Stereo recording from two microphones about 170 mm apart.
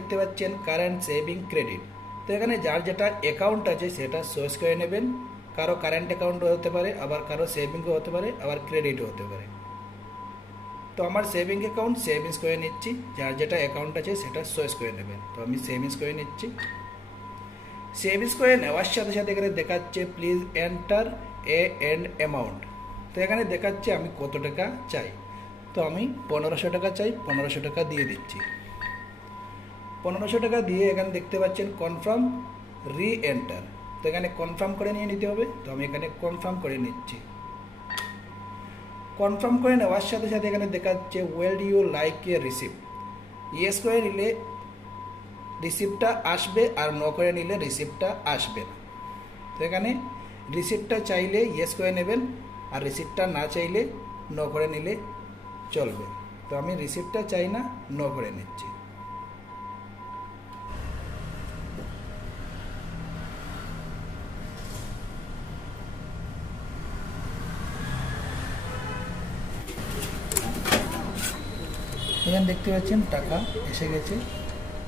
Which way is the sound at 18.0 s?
15° right (ahead or behind).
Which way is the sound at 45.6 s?
20° right (ahead or behind).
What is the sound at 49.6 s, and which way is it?
A man's voice, 20° right (ahead or behind).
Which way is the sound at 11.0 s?
15° right (ahead or behind).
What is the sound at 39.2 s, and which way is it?
A man's voice, 10° right (ahead or behind).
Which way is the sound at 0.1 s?
15° right (ahead or behind).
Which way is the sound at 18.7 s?
15° right (ahead or behind).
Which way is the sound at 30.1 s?
10° right (ahead or behind).